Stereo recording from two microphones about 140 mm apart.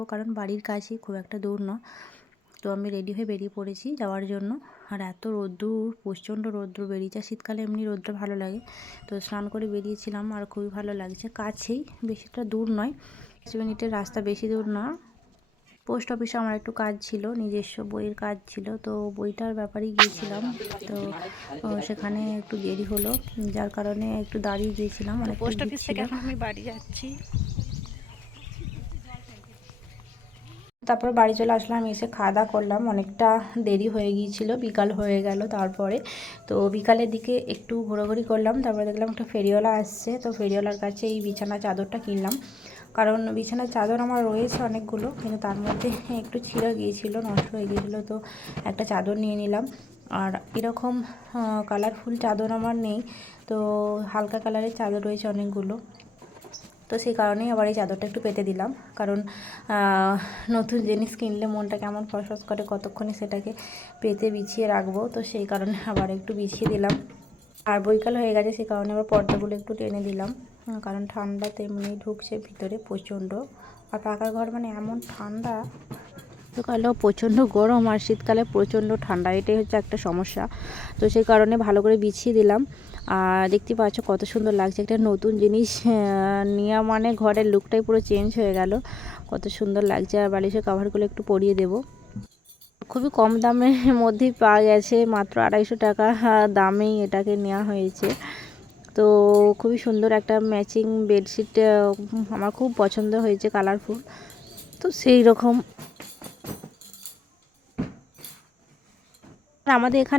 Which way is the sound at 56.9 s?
15° left (ahead or behind).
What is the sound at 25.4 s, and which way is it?
Speech, 10° right (ahead or behind).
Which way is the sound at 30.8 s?
5° left (ahead or behind).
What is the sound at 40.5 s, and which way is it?
A woman's voice, 5° left (ahead or behind).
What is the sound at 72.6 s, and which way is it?
Speech, 15° left (ahead or behind).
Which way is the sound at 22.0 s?
15° left (ahead or behind).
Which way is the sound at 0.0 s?
20° left (ahead or behind).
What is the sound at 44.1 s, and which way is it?
A woman's voice, 10° left (ahead or behind).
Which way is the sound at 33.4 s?
10° left (ahead or behind).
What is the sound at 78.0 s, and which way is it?
Speech, 5° left (ahead or behind).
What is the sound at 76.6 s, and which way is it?
Speech, 5° left (ahead or behind).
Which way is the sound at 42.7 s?
10° left (ahead or behind).